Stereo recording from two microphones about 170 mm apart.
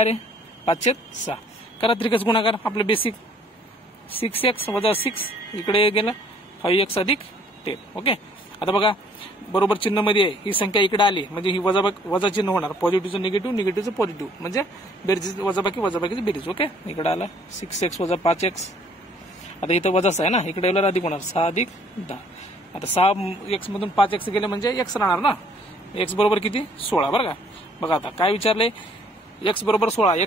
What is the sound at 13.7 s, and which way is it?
A man's voice, 20° left (ahead or behind).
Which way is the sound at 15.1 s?
25° left (ahead or behind).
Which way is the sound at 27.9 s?
30° left (ahead or behind).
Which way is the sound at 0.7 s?
35° left (ahead or behind).